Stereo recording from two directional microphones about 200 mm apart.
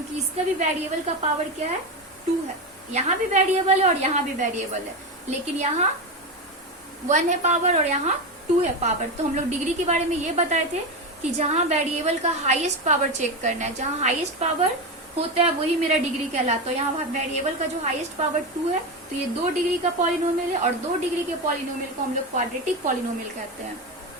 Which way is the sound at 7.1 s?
35° right (ahead or behind).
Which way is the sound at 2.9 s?
35° right (ahead or behind).